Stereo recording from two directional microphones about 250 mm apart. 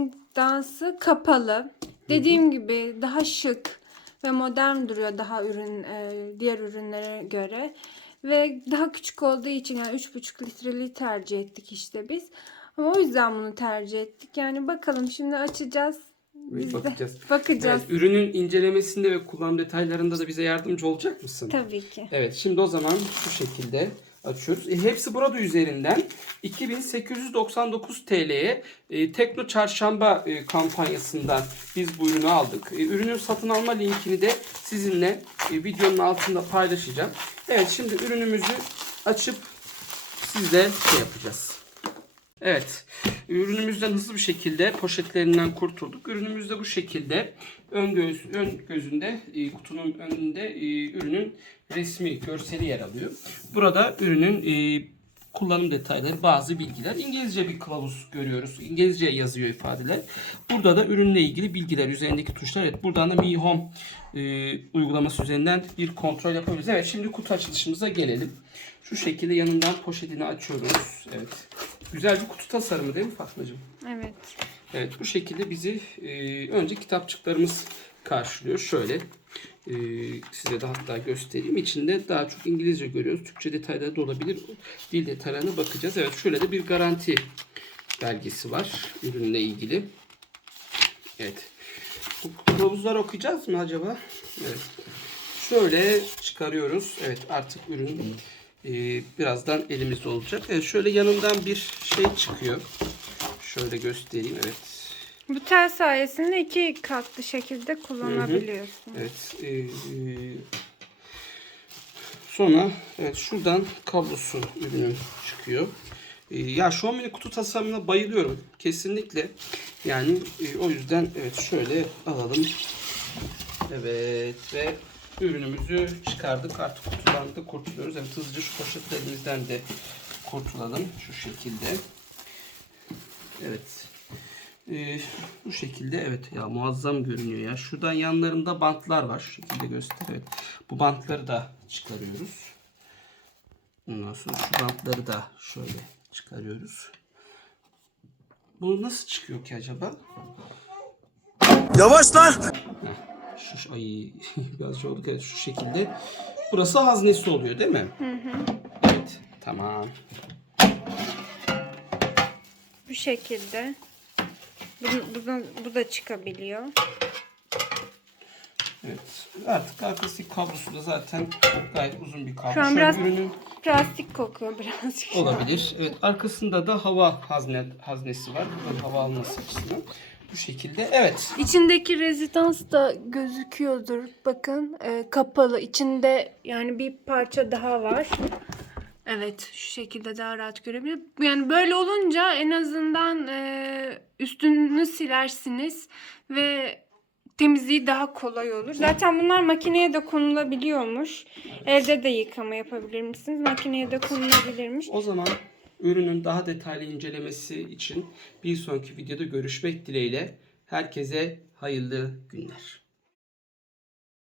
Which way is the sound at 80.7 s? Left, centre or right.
Centre.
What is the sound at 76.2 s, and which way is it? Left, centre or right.
Speech, centre.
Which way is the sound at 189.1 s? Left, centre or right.
Centre.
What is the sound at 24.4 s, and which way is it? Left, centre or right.
A man's voice, centre.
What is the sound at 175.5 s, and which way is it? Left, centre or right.
Speech, left.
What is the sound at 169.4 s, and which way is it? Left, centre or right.
Speech, centre.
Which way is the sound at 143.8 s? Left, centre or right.
Centre.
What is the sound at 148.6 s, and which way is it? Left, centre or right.
Speech, centre.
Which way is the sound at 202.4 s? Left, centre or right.
Centre.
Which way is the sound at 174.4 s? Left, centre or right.
Centre.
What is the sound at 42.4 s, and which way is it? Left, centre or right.
A man's voice, centre.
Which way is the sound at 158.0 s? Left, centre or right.
Centre.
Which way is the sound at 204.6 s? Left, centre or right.
Centre.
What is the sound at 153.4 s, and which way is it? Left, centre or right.
Speech, left.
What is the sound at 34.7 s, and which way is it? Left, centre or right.
Speech, centre.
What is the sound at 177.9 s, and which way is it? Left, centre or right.
A woman's voice, centre.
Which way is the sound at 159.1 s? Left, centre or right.
Left.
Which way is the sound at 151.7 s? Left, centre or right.
Centre.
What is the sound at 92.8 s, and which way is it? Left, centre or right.
Speech, centre.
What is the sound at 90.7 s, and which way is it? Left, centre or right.
Shuffling cards, centre.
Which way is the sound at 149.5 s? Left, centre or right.
Centre.